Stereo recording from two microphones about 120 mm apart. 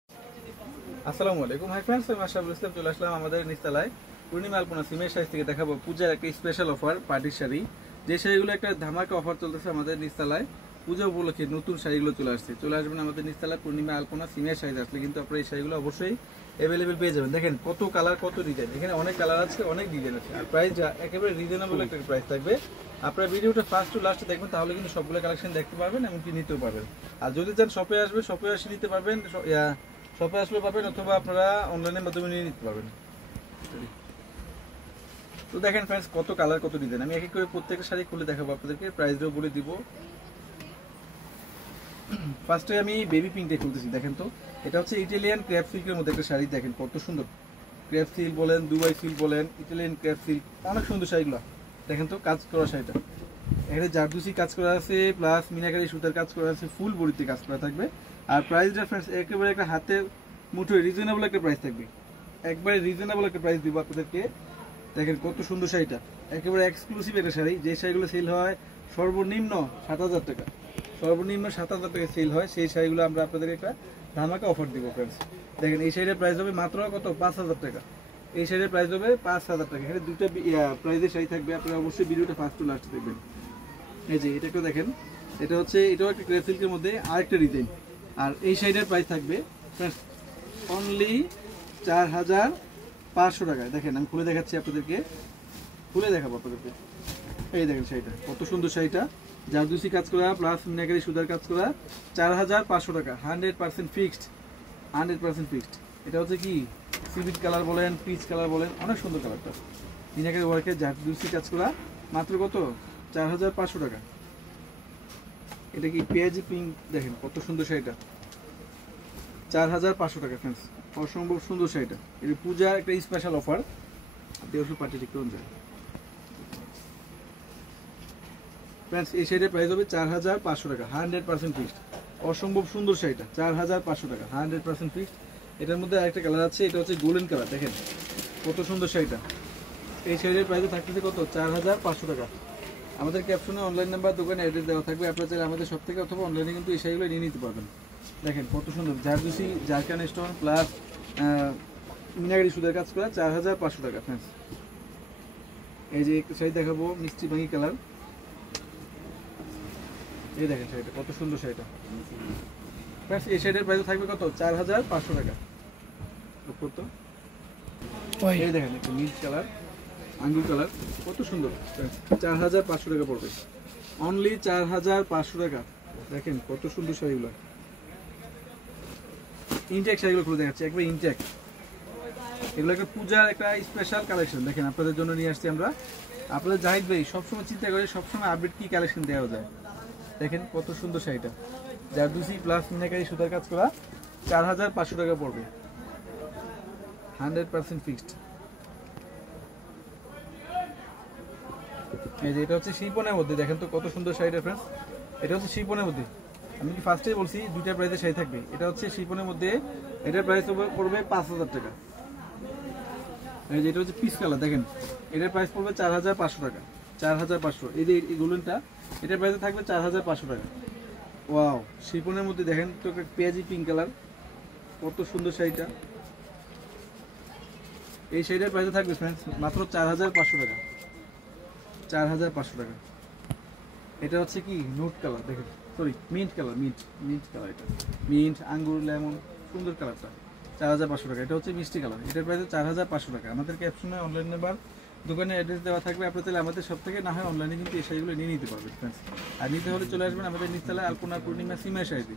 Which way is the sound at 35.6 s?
20° left (ahead or behind).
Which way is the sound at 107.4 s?
20° left (ahead or behind).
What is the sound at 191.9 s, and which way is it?
Speech, 20° left (ahead or behind).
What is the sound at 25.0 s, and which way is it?
Speech, 50° left (ahead or behind).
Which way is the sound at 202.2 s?
15° left (ahead or behind).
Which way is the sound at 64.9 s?
25° left (ahead or behind).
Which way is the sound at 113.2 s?
25° left (ahead or behind).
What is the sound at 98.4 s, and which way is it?
Speech, 20° left (ahead or behind).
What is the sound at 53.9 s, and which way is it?
Speech, 25° left (ahead or behind).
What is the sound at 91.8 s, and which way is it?
Speech, 15° left (ahead or behind).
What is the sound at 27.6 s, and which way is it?
Speech, 35° left (ahead or behind).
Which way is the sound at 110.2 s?
25° left (ahead or behind).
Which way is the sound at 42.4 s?
15° left (ahead or behind).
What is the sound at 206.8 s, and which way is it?
A man's voice, 15° left (ahead or behind).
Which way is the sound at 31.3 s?
40° left (ahead or behind).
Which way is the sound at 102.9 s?
30° left (ahead or behind).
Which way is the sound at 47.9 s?
25° left (ahead or behind).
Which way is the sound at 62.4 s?
20° left (ahead or behind).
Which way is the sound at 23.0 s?
35° left (ahead or behind).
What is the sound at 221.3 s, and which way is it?
Speech, 20° left (ahead or behind).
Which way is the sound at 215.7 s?
15° left (ahead or behind).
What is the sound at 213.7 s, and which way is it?
A man's voice, 15° left (ahead or behind).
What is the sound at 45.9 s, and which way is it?
Speech, 20° left (ahead or behind).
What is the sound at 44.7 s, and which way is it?
Speech, 25° left (ahead or behind).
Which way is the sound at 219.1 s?
10° left (ahead or behind).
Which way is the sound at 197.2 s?
5° left (ahead or behind).